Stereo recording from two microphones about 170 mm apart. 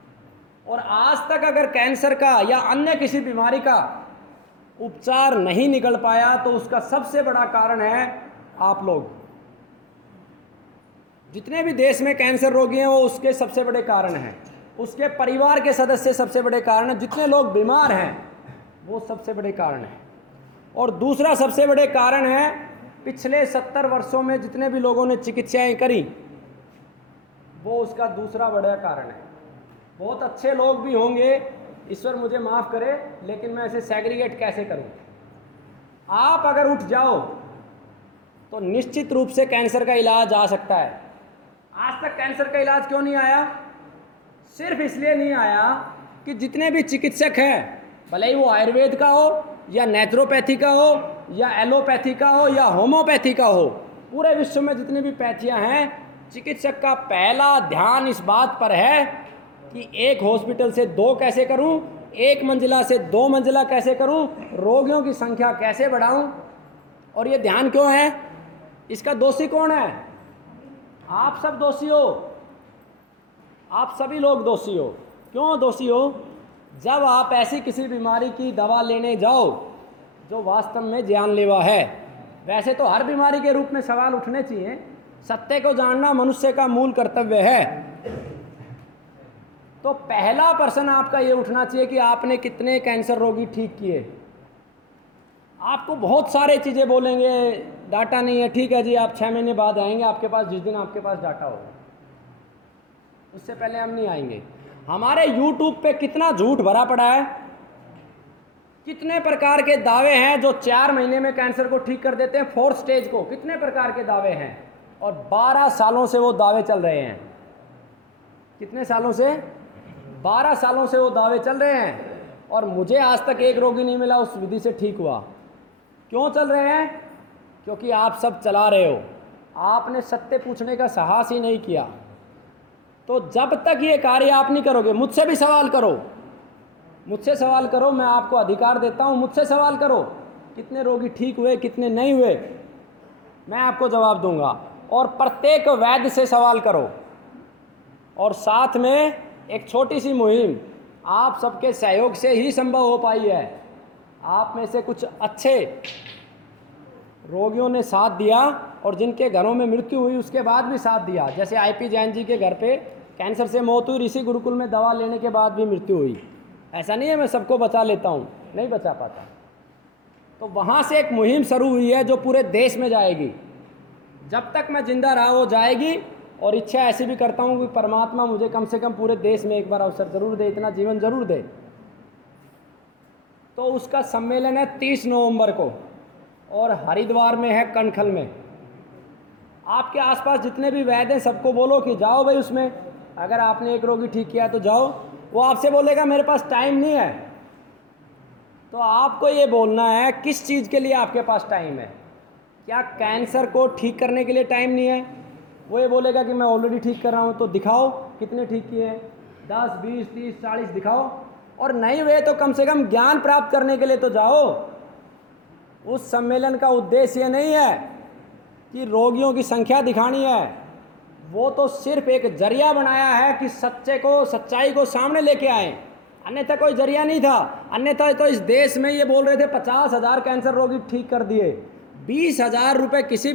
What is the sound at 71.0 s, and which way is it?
A man's voice, 55° left (ahead or behind).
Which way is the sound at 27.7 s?
65° left (ahead or behind).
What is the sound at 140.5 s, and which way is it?
A man's voice, 65° left (ahead or behind).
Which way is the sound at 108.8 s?
65° left (ahead or behind).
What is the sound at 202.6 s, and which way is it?
A man's voice, 55° left (ahead or behind).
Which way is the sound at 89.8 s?
55° left (ahead or behind).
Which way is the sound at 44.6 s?
60° left (ahead or behind).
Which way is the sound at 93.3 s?
55° left (ahead or behind).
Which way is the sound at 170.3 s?
55° left (ahead or behind).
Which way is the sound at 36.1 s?
60° left (ahead or behind).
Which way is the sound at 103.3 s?
60° left (ahead or behind).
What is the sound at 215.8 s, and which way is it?
A man's voice, 55° left (ahead or behind).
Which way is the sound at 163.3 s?
45° left (ahead or behind).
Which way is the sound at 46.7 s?
55° left (ahead or behind).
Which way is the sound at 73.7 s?
45° left (ahead or behind).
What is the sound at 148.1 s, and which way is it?
A man's voice, 40° left (ahead or behind).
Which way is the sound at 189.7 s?
60° left (ahead or behind).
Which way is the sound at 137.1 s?
55° left (ahead or behind).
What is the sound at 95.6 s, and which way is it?
A man's voice, 50° left (ahead or behind).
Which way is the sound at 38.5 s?
55° left (ahead or behind).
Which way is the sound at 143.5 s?
40° left (ahead or behind).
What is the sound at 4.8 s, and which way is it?
A man's voice, 55° left (ahead or behind).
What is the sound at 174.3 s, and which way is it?
A man's voice, 75° left (ahead or behind).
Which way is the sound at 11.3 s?
55° left (ahead or behind).